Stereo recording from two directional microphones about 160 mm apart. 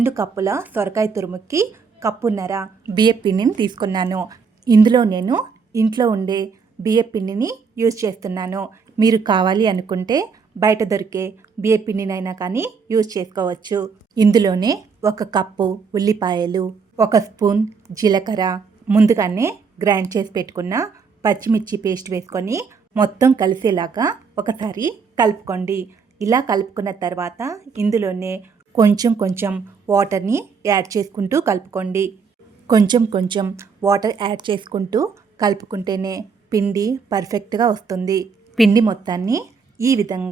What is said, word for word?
రెండు కప్పుల సొరకాయ తురుముకి కప్పున్నర బియ్య పిండిని తీసుకున్నాను. ఇందులో నేను ఇంట్లో ఉండే బియ్య పిండిని యూజ్ చేస్తున్నాను. మీరు కావాలి అనుకుంటే బయట దొరికే బియ్య పిండినైనా కానీ యూజ్ చేసుకోవచ్చు. ఇందులోనే ఒక కప్పు ఉల్లిపాయలు, ఒక స్పూన్ జీలకర్ర, ముందుగానే గ్రైండ్ చేసి పెట్టుకున్న పచ్చిమిర్చి పేస్ట్ వేసుకొని మొత్తం కలిసేలాగా ఒకసారి కలుపుకోండి. ఇలా కలుపుకున్న తర్వాత ఇందులోనే కొంచెం కొంచెం వాటర్ని యాడ్ చేసుకుంటూ కలుపుకోండి. కొంచెం కొంచెం వాటర్ యాడ్ చేసుకుంటూ కలుపుకుంటేనే పిండి పర్ఫెక్ట్గా వస్తుంది. పిండి మొత్తాన్ని ఈ విధంగా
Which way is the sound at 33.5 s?
15° right (ahead or behind).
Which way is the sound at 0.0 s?
20° right (ahead or behind).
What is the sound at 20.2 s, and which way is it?
Speech, 25° right (ahead or behind).